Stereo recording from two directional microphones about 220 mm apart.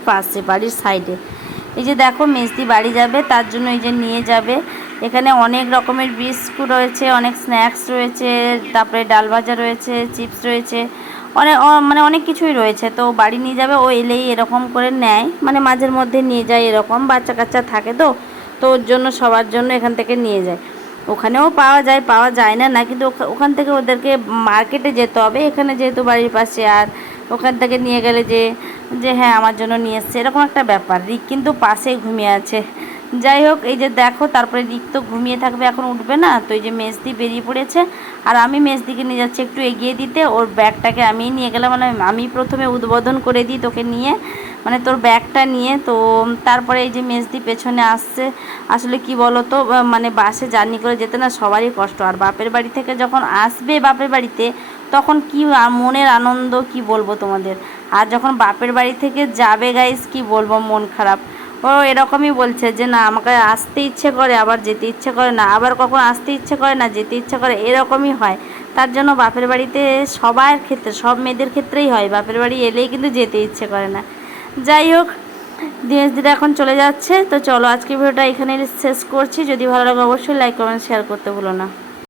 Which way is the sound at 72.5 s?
30° right (ahead or behind).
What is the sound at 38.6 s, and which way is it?
Speech, 30° right (ahead or behind).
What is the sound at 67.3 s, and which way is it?
Speech, 5° left (ahead or behind).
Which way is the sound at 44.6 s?
5° left (ahead or behind).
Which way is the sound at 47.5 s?
5° left (ahead or behind).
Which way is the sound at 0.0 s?
10° left (ahead or behind).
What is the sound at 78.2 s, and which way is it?
A woman's voice, 30° right (ahead or behind).